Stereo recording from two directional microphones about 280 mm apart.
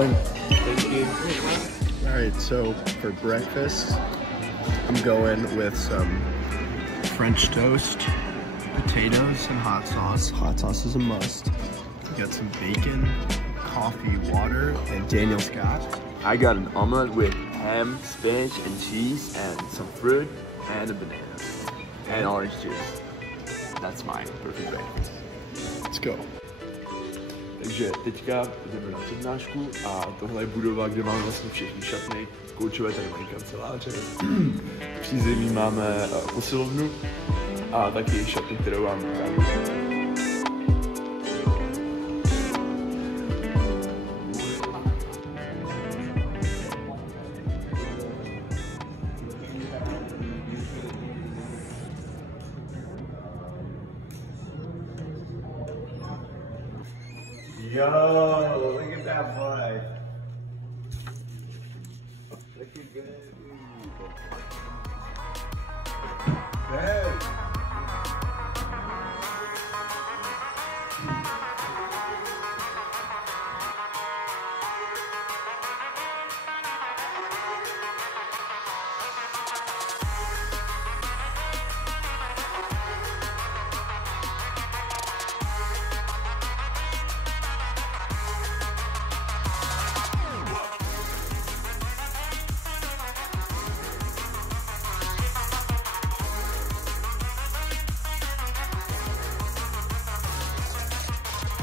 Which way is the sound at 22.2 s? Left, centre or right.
Centre.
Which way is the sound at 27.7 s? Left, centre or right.
Centre.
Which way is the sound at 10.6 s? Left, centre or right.
Centre.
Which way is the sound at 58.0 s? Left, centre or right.
Right.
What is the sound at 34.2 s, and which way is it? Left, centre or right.
Speech, centre.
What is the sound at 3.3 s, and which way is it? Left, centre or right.
Speech, centre.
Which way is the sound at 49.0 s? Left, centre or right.
Right.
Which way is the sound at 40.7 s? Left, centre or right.
Centre.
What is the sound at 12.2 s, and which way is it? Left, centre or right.
Speech, centre.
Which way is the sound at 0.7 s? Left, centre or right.
Centre.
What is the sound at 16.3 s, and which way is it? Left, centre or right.
Speech, centre.